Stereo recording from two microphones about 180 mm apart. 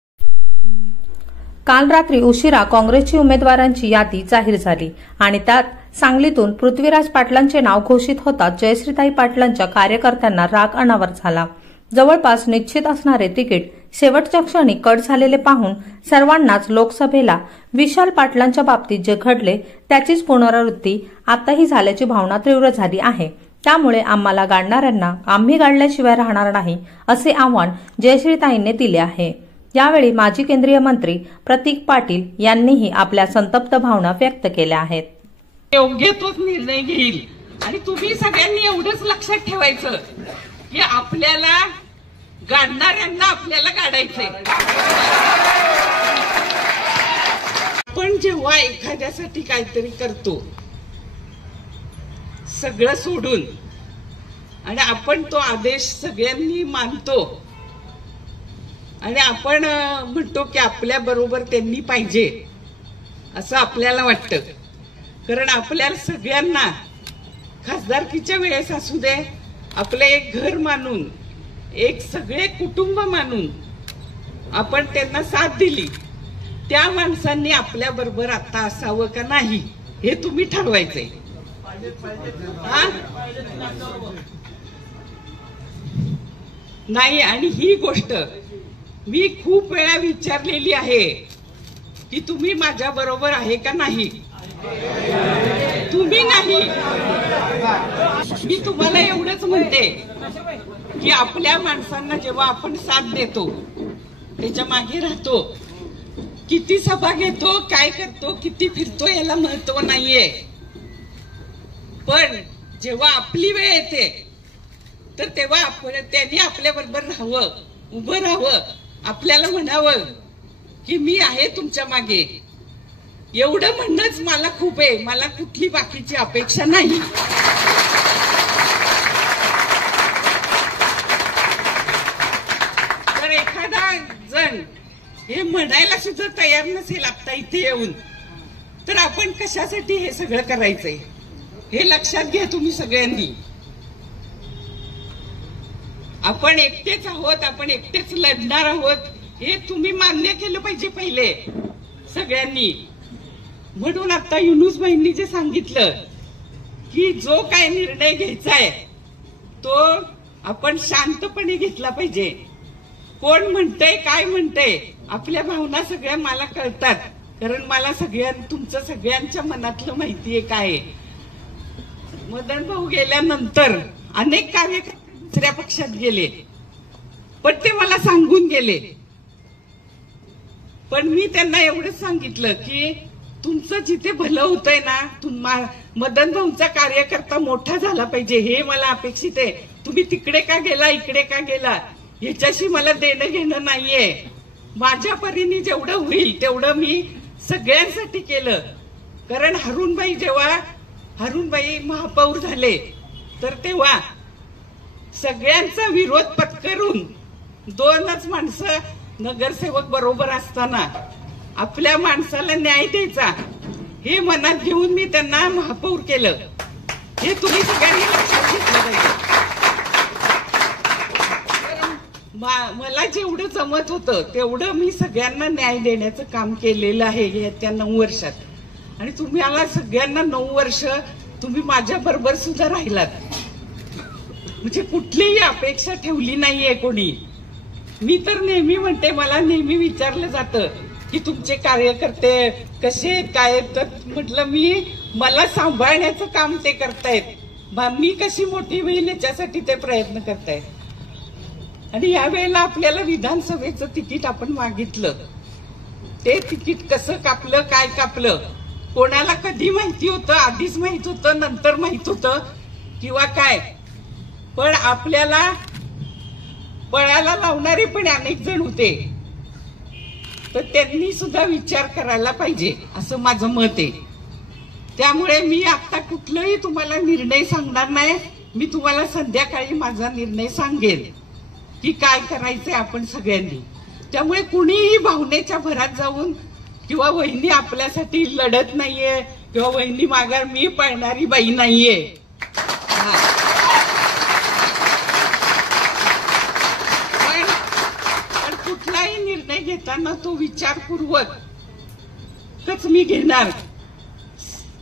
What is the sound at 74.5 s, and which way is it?
A man's voice, centre (ahead or behind).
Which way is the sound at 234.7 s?
5° right (ahead or behind).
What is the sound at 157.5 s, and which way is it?
A man's voice, 10° right (ahead or behind).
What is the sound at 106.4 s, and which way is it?
A woman's voice, 5° right (ahead or behind).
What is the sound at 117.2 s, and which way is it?
A man's voice, 5° right (ahead or behind).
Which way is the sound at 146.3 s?
10° right (ahead or behind).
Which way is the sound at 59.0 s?
Centre (ahead or behind).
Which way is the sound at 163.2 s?
10° right (ahead or behind).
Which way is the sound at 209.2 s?
10° right (ahead or behind).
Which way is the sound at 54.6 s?
5° right (ahead or behind).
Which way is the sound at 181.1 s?
10° right (ahead or behind).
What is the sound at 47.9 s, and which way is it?
A man's voice, 5° right (ahead or behind).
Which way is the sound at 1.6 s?
Centre (ahead or behind).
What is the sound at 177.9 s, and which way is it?
A woman's voice, 10° right (ahead or behind).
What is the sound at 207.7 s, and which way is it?
A man's voice, 10° right (ahead or behind).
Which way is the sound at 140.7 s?
15° right (ahead or behind).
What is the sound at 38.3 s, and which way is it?
A woman's voice, 5° right (ahead or behind).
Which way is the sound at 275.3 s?
5° right (ahead or behind).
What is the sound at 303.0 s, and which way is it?
A man's voice, 5° right (ahead or behind).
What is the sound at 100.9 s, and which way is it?
A woman's voice, 10° right (ahead or behind).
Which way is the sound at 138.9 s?
15° right (ahead or behind).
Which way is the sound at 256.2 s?
5° right (ahead or behind).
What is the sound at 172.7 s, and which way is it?
A woman's voice, 10° right (ahead or behind).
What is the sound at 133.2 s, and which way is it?
Clapping, 10° right (ahead or behind).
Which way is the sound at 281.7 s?
5° right (ahead or behind).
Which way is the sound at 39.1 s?
35° right (ahead or behind).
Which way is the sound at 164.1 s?
10° right (ahead or behind).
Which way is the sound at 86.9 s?
5° right (ahead or behind).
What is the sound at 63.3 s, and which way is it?
A man's voice, 5° right (ahead or behind).